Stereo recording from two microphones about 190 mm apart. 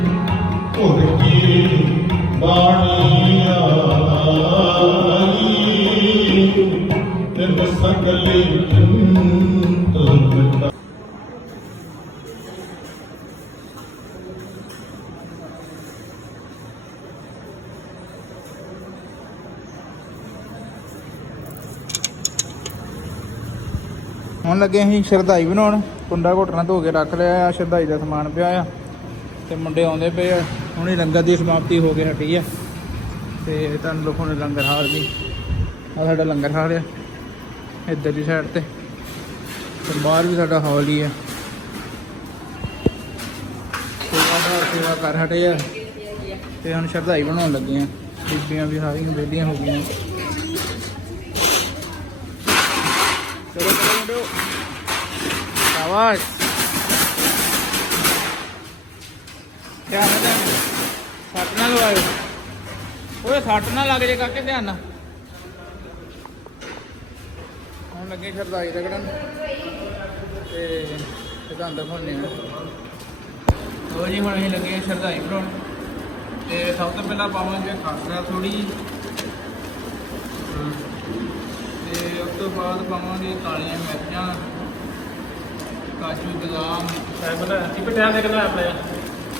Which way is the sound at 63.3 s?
Centre (ahead or behind).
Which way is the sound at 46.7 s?
15° right (ahead or behind).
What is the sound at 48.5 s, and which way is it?
Speech, 15° right (ahead or behind).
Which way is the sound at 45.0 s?
25° right (ahead or behind).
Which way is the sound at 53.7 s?
Centre (ahead or behind).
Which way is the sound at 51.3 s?
35° left (ahead or behind).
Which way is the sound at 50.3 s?
20° left (ahead or behind).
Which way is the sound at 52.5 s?
Centre (ahead or behind).